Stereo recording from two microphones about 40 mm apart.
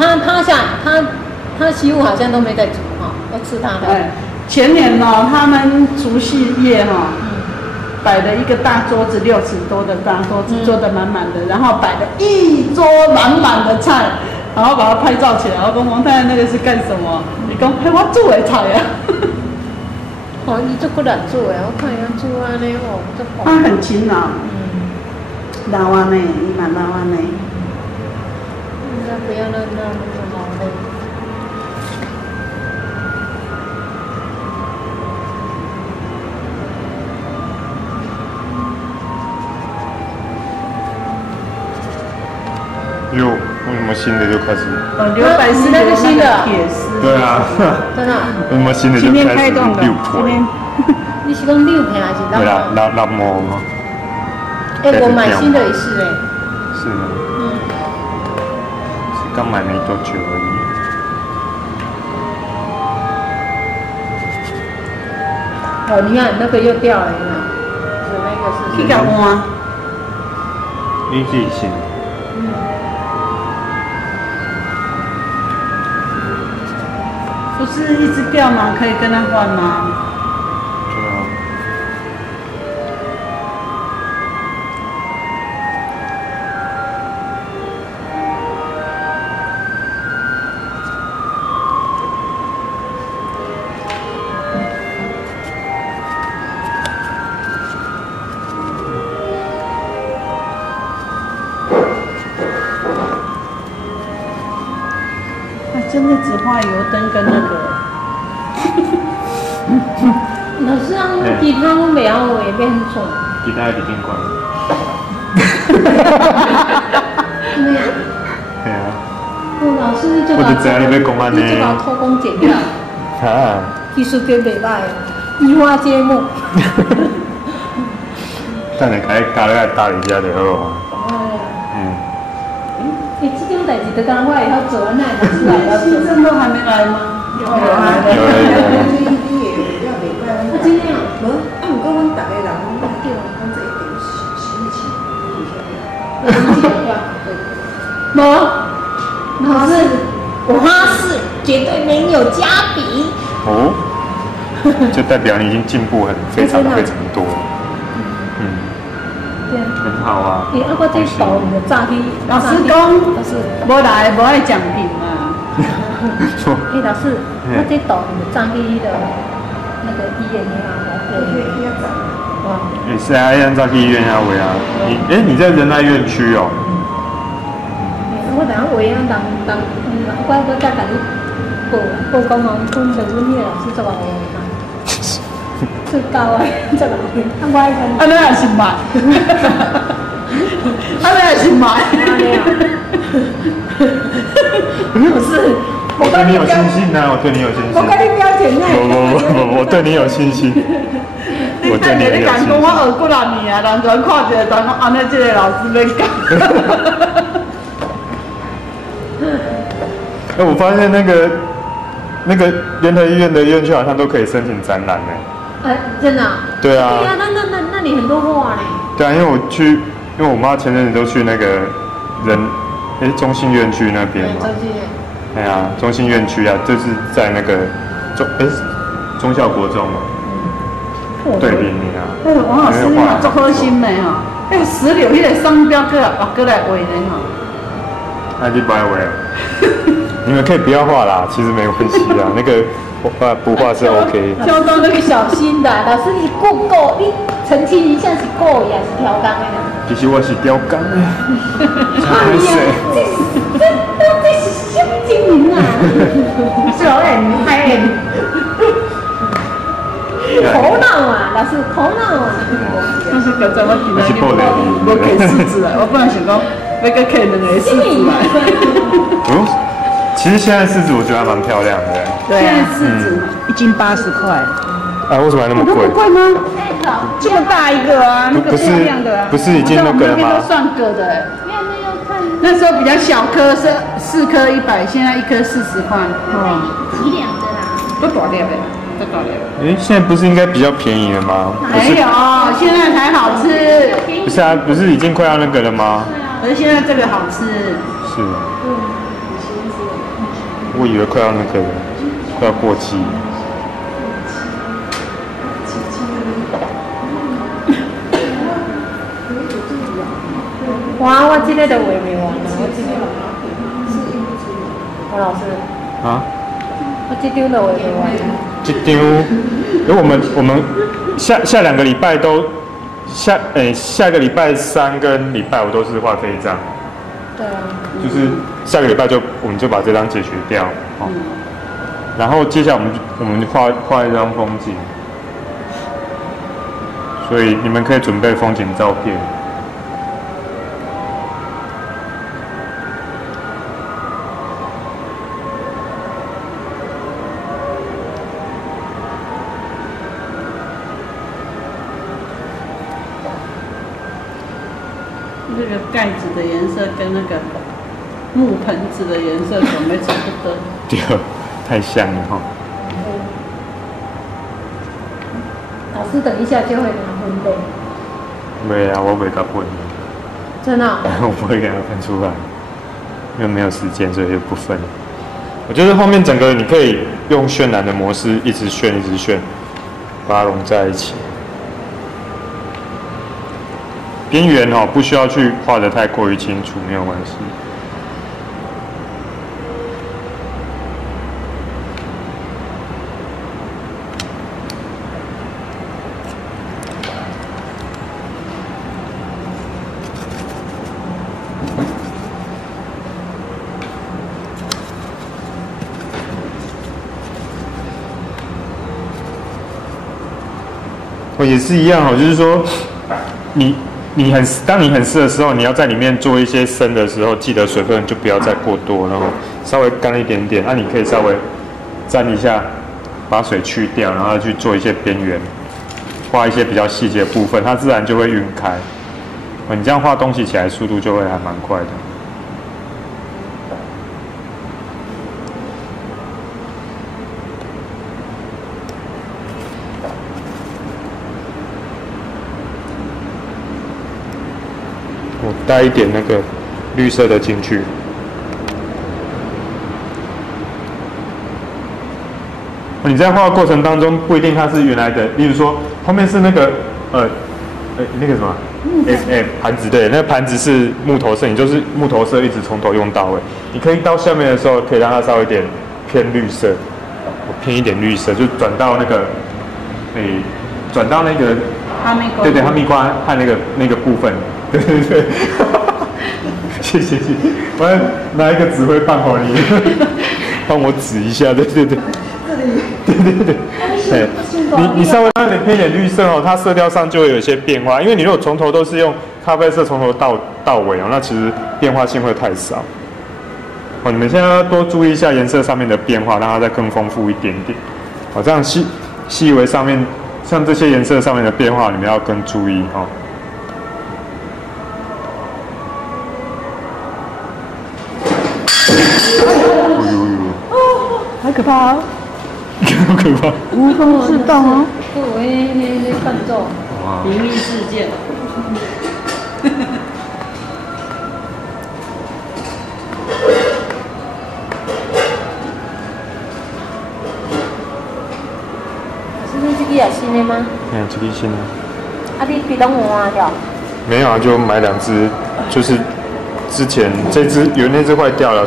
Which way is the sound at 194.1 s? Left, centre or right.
Left.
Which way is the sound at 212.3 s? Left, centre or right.
Centre.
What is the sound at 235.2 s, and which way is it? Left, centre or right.
A woman's voice, left.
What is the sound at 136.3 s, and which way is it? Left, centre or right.
A woman's voice, left.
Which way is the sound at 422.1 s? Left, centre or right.
Centre.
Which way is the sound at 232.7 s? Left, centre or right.
Centre.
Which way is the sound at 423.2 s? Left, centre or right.
Centre.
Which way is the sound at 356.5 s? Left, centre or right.
Left.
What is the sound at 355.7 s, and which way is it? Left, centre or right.
Speech, left.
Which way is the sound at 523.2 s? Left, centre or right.
Centre.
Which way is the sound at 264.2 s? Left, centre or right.
Centre.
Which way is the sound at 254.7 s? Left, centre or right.
Centre.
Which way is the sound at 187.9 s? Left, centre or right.
Left.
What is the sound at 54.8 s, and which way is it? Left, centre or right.
Speech, centre.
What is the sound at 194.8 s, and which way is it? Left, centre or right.
A man's voice, centre.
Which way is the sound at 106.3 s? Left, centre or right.
Left.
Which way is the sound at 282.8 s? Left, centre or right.
Left.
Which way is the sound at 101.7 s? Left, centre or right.
Centre.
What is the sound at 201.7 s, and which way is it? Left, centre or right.
A woman's voice, centre.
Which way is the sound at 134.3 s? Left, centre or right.
Centre.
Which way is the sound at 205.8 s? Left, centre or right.
Left.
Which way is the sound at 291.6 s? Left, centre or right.
Left.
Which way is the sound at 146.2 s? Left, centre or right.
Centre.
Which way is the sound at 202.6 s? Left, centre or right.
Left.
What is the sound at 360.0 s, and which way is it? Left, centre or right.
A man's voice, centre.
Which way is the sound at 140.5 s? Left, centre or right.
Centre.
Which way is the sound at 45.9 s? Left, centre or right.
Centre.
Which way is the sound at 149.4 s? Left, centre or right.
Centre.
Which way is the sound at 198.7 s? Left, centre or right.
Centre.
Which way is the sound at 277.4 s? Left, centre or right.
Left.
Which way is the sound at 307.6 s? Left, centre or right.
Centre.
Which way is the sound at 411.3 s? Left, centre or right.
Centre.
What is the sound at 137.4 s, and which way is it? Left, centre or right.
Speech, centre.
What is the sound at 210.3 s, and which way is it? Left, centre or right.
A man's voice, centre.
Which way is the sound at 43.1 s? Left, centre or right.
Centre.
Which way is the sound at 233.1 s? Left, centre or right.
Left.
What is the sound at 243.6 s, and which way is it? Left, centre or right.
A woman's voice, centre.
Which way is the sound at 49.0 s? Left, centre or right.
Left.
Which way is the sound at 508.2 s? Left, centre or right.
Centre.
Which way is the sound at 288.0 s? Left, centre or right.
Left.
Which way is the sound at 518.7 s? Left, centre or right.
Centre.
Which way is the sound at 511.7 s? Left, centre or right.
Left.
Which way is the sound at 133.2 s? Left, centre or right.
Centre.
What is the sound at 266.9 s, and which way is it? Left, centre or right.
Speech, left.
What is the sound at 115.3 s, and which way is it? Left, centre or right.
Chuckle, centre.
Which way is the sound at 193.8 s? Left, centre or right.
Centre.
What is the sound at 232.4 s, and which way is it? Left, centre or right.
A woman's voice, left.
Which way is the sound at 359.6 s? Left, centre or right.
Centre.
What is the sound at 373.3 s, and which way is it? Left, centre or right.
Speech, centre.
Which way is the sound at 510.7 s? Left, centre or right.
Left.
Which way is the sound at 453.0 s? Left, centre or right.
Centre.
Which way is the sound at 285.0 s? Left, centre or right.
Left.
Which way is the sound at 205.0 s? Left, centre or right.
Left.